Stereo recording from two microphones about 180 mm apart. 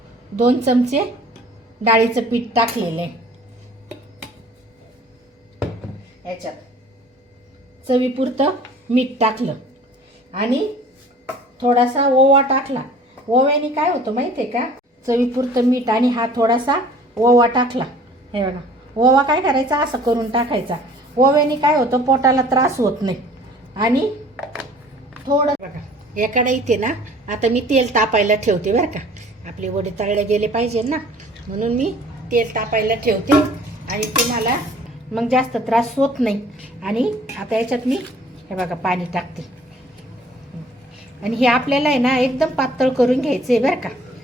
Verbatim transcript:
दोन चमचे डाळीचं पीठ टाकलेलं आहे याच्यात. चवीपुरतं मीठ टाकलं आणि थोडासा ओवा टाकला. ओव्याने काय होतं माहिती आहे का, चवीपुरतं मीठ आणि हा थोडासा ओवा टाकला. हे बघा, ओवा काय करायचा असं करून टाकायचा. ओव्याने काय होतं पोटाला त्रास होत नाही. आणि थोडं बघा याकडे इथे ना आता मी तेल तापायला ठेवते बरं का. आपले वडे तळले गेले पाहिजे ना, म्हणून मी तेल तापायला ठेवते आणि तुम्हाला मग जास्त त्रास होत नाही. आणि आता याच्यात मी हे बघा पाणी टाकते आणि हे आपल्याला आहे ना एकदम पातळ करून घ्यायचं आहे बरं का.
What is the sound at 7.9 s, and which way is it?
A woman's voice, 30° right (ahead or behind).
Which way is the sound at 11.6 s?
30° right (ahead or behind).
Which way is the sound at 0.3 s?
35° right (ahead or behind).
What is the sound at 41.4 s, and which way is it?
A woman's voice, centre (ahead or behind).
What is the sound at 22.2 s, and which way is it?
A woman's voice, 20° right (ahead or behind).